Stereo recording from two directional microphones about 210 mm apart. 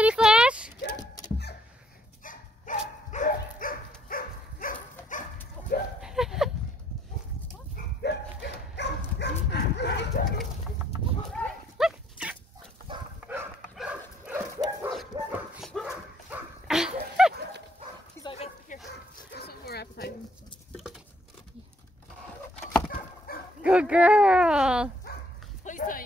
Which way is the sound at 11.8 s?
5° right (ahead or behind).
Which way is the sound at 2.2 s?
40° left (ahead or behind).